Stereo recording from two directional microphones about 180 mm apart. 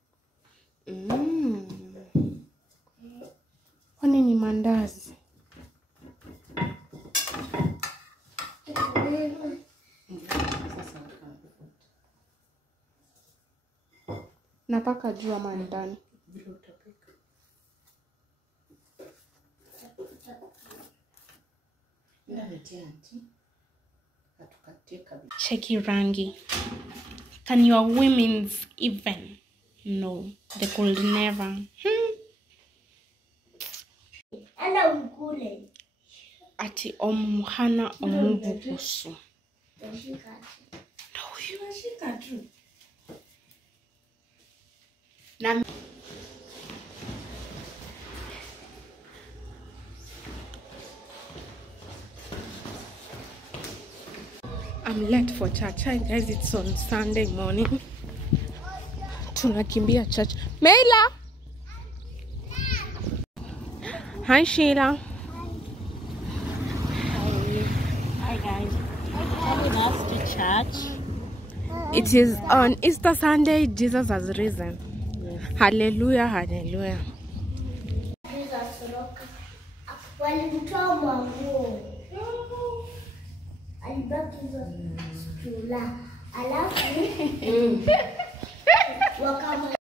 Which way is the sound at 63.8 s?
5° left (ahead or behind).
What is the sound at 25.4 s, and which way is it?
Speech, centre (ahead or behind).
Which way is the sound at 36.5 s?
5° left (ahead or behind).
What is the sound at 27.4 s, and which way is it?
Speech, 5° left (ahead or behind).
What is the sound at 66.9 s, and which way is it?
Vehicle, centre (ahead or behind).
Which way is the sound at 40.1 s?
5° right (ahead or behind).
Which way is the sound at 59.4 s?
15° left (ahead or behind).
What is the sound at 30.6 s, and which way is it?
Speech, 5° right (ahead or behind).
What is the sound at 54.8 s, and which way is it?
A woman's voice, 5° left (ahead or behind).